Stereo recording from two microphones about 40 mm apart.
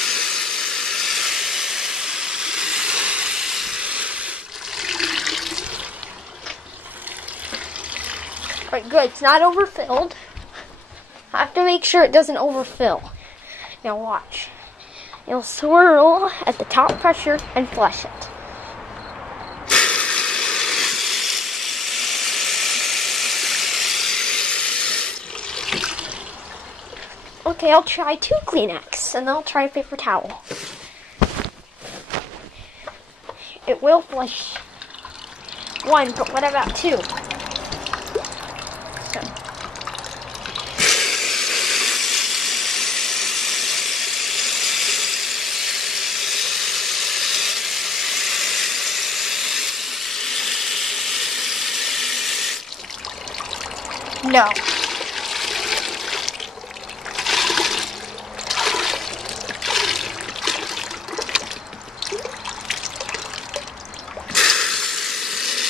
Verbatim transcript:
Alright, good. It's not overfilled. I have to make sure it doesn't overfill. Now watch. You'll swirl at the top pressure and flush it. Okay, I'll try two Kleenex, and then I'll try a paper towel. It will flush one, but what about two? So. No.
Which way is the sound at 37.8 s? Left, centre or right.
Centre.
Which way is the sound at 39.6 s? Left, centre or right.
Centre.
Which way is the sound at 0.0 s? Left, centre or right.
Centre.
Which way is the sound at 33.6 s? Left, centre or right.
Right.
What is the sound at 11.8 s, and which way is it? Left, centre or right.
Speech, right.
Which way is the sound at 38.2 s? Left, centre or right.
Right.